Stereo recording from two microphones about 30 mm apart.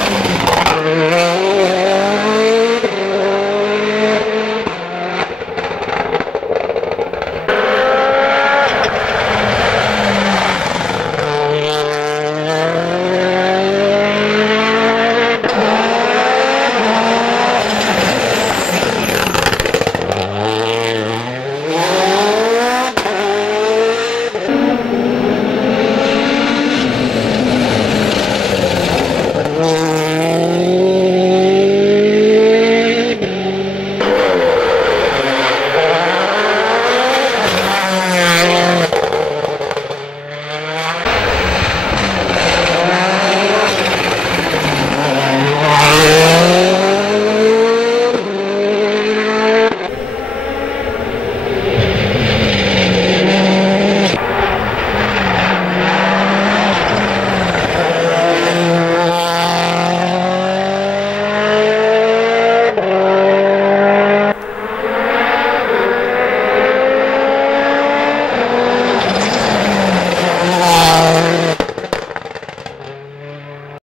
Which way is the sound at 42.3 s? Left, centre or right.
Right.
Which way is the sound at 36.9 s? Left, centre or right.
Right.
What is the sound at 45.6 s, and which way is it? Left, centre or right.
Vehicle, centre.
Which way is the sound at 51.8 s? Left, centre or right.
Right.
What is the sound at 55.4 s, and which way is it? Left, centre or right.
Vehicle, right.